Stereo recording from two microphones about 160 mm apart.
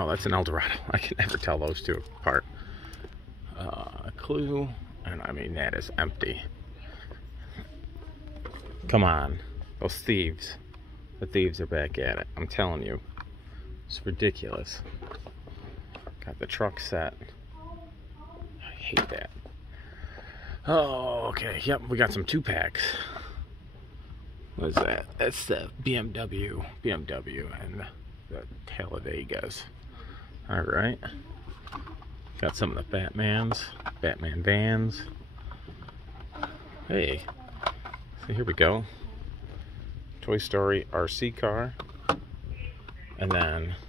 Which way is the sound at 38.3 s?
35° right (ahead or behind).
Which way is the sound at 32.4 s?
35° right (ahead or behind).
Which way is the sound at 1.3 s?
25° right (ahead or behind).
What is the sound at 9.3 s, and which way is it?
Speech, 20° right (ahead or behind).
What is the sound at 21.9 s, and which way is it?
Speech, 40° right (ahead or behind).